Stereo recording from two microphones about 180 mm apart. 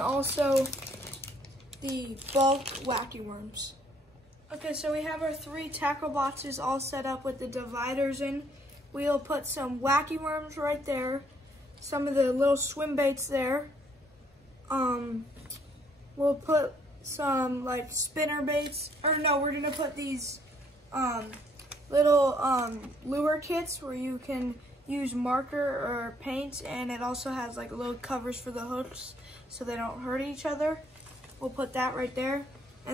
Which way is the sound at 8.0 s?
Centre (ahead or behind).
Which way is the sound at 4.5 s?
5° right (ahead or behind).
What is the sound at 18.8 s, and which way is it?
A woman's voice, 35° right (ahead or behind).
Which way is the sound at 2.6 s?
35° right (ahead or behind).